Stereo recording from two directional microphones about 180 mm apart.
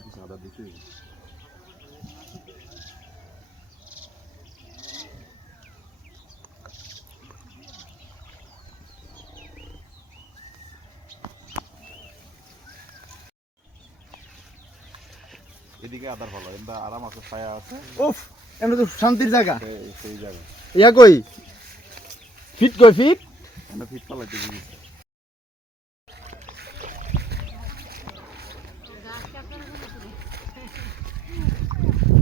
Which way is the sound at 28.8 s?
15° left (ahead or behind).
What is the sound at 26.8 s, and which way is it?
Boat, 45° right (ahead or behind).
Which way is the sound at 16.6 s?
25° right (ahead or behind).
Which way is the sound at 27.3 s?
60° right (ahead or behind).